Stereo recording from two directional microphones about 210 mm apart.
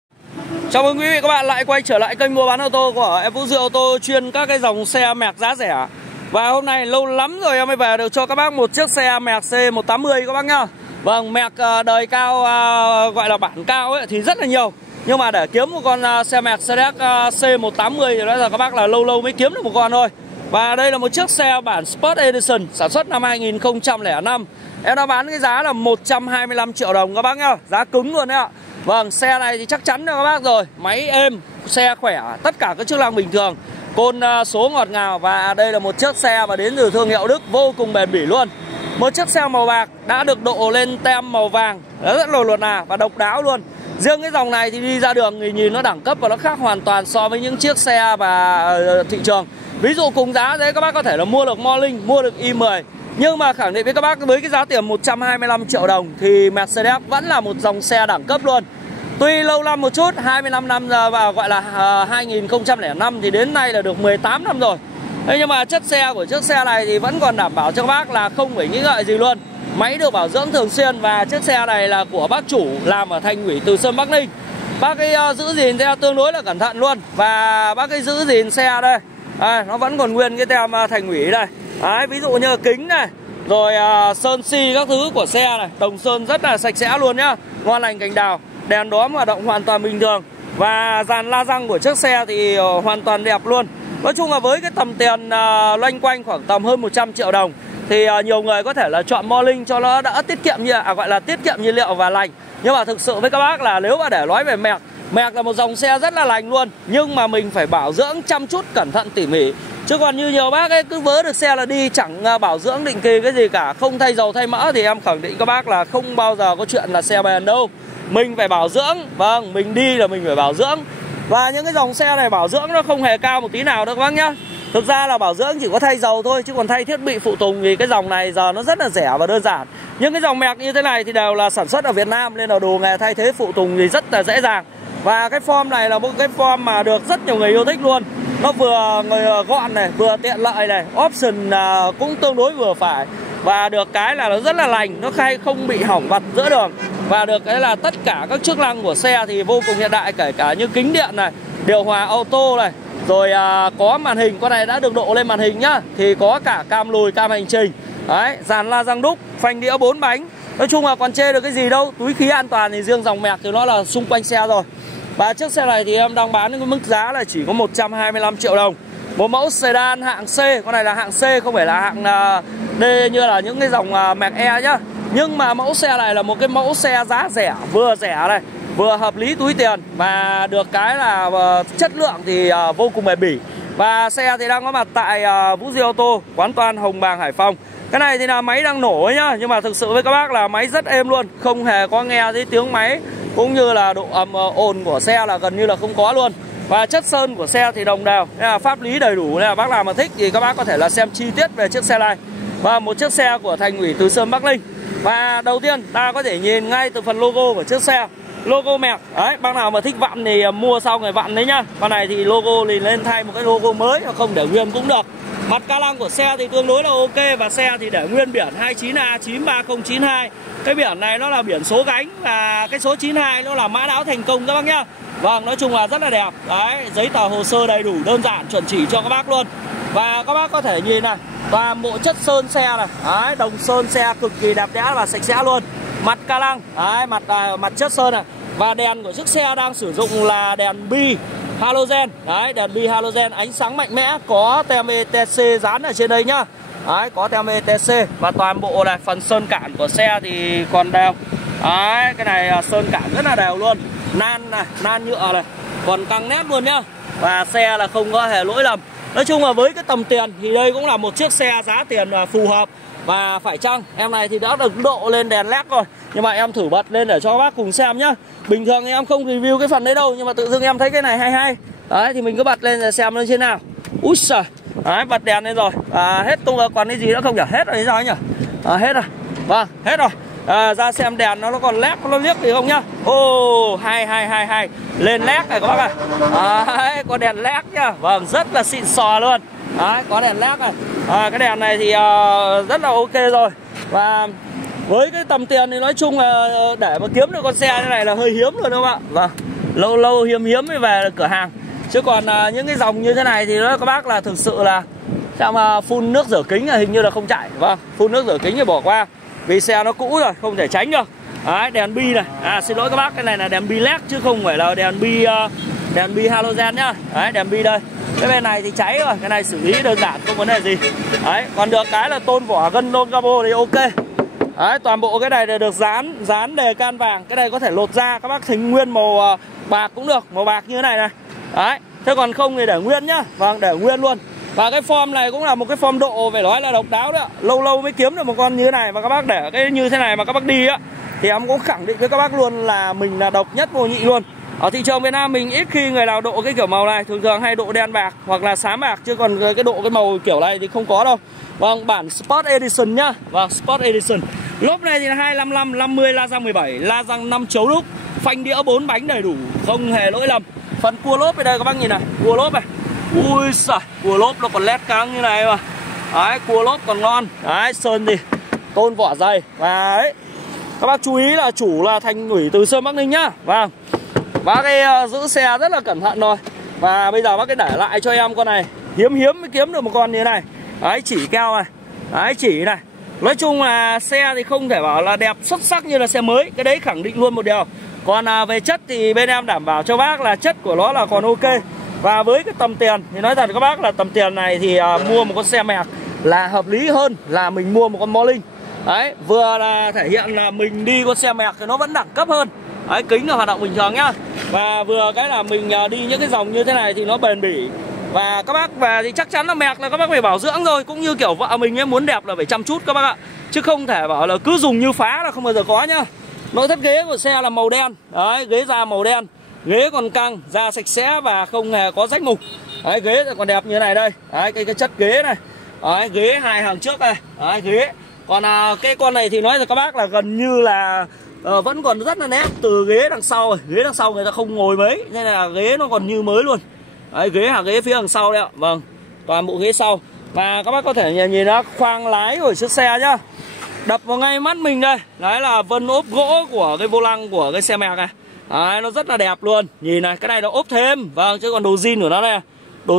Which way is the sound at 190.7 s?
10° left (ahead or behind).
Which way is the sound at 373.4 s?
10° right (ahead or behind).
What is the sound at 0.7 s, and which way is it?
Speech, centre (ahead or behind).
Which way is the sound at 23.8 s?
20° left (ahead or behind).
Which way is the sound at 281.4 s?
15° left (ahead or behind).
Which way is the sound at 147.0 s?
20° left (ahead or behind).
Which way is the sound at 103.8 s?
15° left (ahead or behind).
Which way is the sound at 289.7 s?
15° right (ahead or behind).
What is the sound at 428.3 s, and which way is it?
Speech, 30° left (ahead or behind).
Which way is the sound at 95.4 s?
15° left (ahead or behind).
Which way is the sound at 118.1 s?
5° left (ahead or behind).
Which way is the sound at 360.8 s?
15° right (ahead or behind).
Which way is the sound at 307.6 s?
20° left (ahead or behind).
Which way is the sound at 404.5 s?
25° right (ahead or behind).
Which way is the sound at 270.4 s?
10° right (ahead or behind).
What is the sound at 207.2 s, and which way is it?
Speech, 10° right (ahead or behind).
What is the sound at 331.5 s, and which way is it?
Speech, centre (ahead or behind).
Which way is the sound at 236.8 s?
20° right (ahead or behind).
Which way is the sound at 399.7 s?
40° right (ahead or behind).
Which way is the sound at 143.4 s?
10° right (ahead or behind).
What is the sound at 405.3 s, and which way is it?
Speech, 25° right (ahead or behind).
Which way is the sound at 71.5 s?
20° left (ahead or behind).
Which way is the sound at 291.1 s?
5° left (ahead or behind).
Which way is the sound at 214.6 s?
35° right (ahead or behind).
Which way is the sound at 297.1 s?
10° right (ahead or behind).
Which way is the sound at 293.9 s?
20° right (ahead or behind).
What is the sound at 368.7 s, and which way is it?
Speech, 20° right (ahead or behind).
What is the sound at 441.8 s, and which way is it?
Speech, 25° right (ahead or behind).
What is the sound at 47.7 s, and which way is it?
Speech, 20° left (ahead or behind).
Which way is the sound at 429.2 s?
30° left (ahead or behind).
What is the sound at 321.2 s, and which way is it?
Speech, 10° left (ahead or behind).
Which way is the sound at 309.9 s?
15° left (ahead or behind).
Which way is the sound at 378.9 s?
10° right (ahead or behind).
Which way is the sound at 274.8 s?
5° right (ahead or behind).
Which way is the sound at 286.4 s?
5° left (ahead or behind).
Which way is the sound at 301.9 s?
25° left (ahead or behind).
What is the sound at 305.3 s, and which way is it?
Speech, 5° right (ahead or behind).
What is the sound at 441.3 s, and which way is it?
Speech, 10° right (ahead or behind).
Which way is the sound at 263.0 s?
25° right (ahead or behind).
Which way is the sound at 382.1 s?
10° right (ahead or behind).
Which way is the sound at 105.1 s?
25° left (ahead or behind).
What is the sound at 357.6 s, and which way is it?
Speech, 30° right (ahead or behind).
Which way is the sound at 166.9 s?
15° left (ahead or behind).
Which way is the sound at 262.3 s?
40° right (ahead or behind).